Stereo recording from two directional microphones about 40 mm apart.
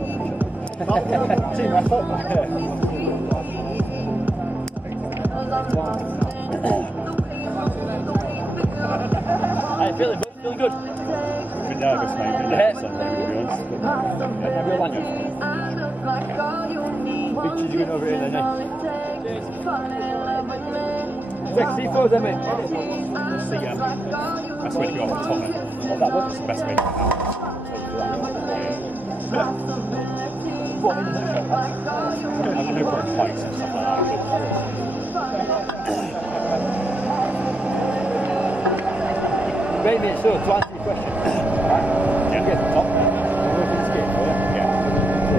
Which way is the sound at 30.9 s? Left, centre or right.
Right.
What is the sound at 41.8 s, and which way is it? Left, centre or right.
Vehicle, right.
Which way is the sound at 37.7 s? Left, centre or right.
Right.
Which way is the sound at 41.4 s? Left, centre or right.
Right.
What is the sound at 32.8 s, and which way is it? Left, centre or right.
Speech, right.